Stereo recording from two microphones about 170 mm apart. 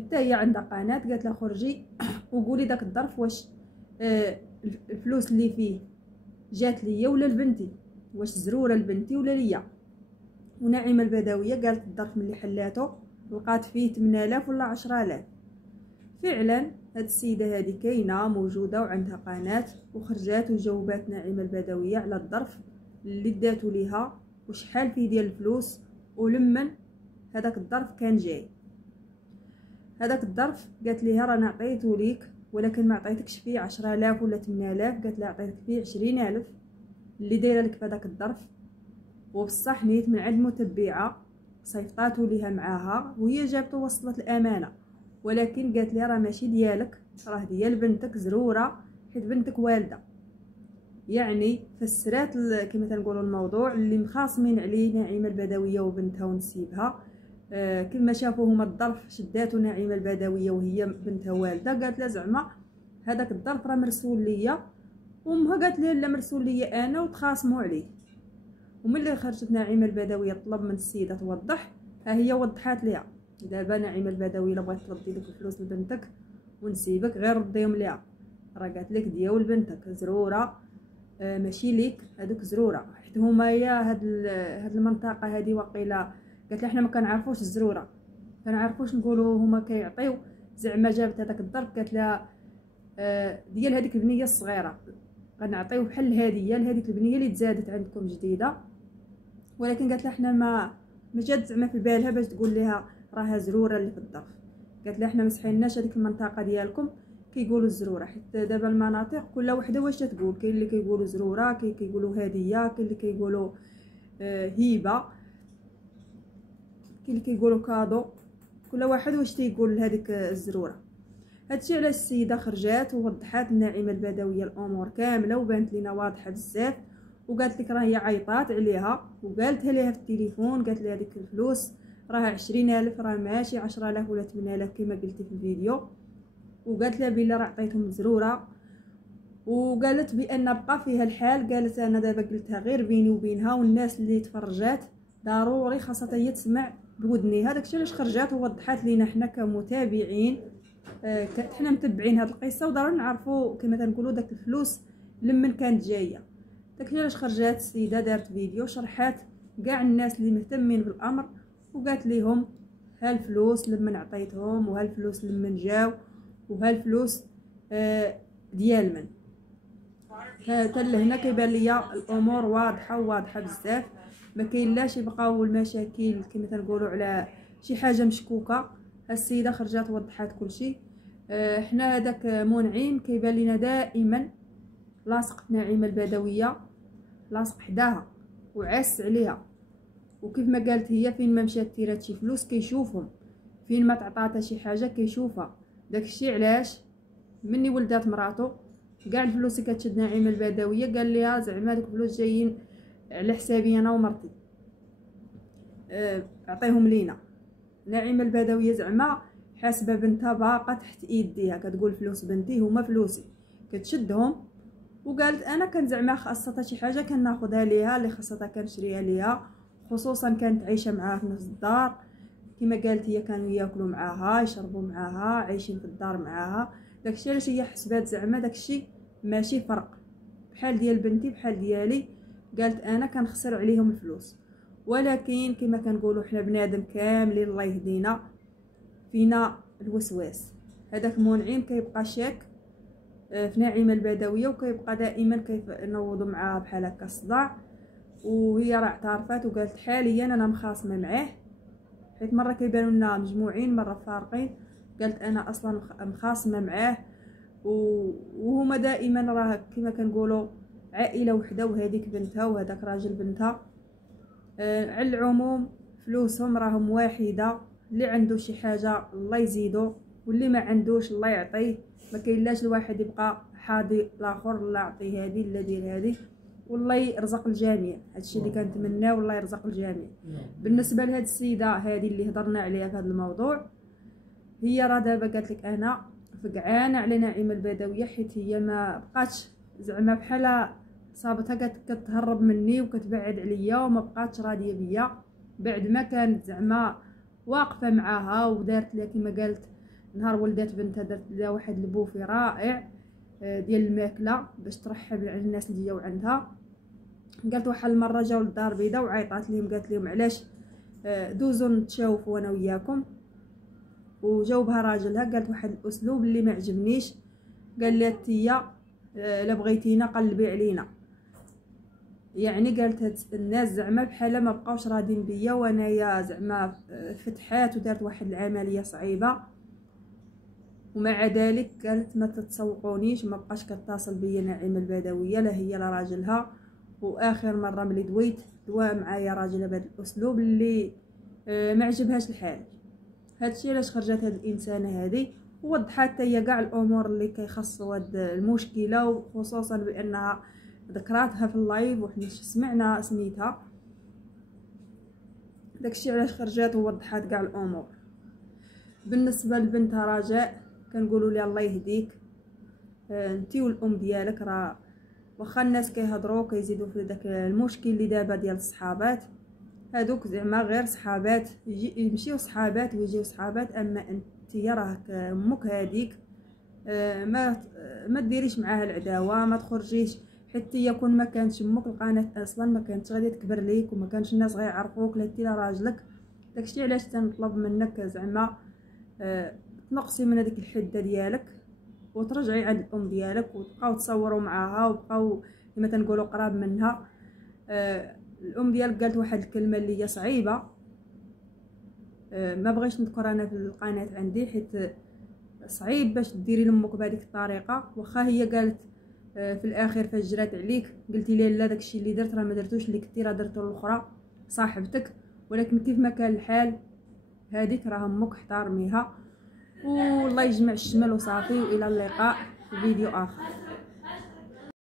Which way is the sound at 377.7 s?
20° left (ahead or behind).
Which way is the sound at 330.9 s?
20° left (ahead or behind).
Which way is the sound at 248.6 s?
20° left (ahead or behind).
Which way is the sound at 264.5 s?
20° left (ahead or behind).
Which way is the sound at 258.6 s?
20° left (ahead or behind).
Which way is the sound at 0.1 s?
20° left (ahead or behind).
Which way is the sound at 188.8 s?
20° left (ahead or behind).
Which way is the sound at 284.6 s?
20° left (ahead or behind).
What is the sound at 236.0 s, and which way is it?
Speech, 25° left (ahead or behind).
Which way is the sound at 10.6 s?
20° left (ahead or behind).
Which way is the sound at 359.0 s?
25° left (ahead or behind).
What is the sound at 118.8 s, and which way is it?
A woman's voice, 20° left (ahead or behind).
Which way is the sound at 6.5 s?
20° left (ahead or behind).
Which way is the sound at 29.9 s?
20° left (ahead or behind).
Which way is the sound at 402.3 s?
20° left (ahead or behind).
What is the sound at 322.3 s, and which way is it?
A woman's voice, 20° left (ahead or behind).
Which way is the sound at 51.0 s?
20° left (ahead or behind).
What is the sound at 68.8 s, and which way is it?
A woman's voice, 20° left (ahead or behind).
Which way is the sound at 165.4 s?
20° left (ahead or behind).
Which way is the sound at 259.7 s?
20° left (ahead or behind).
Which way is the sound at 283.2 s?
25° left (ahead or behind).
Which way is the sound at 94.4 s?
20° left (ahead or behind).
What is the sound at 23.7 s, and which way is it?
Speech, 20° left (ahead or behind).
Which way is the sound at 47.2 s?
20° left (ahead or behind).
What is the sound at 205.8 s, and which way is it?
A woman's voice, 20° left (ahead or behind).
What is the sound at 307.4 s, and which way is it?
A woman's voice, 25° left (ahead or behind).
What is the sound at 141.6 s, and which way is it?
Speech, 20° left (ahead or behind).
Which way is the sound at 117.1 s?
20° left (ahead or behind).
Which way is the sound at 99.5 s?
20° left (ahead or behind).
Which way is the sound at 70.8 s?
20° left (ahead or behind).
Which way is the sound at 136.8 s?
20° left (ahead or behind).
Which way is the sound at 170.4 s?
25° left (ahead or behind).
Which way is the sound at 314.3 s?
20° left (ahead or behind).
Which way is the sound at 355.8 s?
20° left (ahead or behind).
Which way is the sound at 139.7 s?
20° left (ahead or behind).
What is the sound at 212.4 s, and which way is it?
A woman's voice, 20° left (ahead or behind).